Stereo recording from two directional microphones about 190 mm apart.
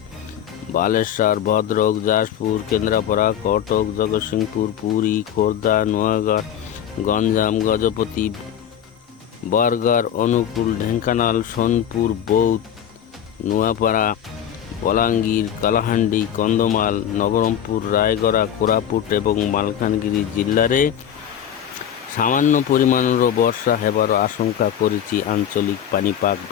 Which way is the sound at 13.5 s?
45° left (ahead or behind).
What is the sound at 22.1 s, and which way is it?
Speech, 45° left (ahead or behind).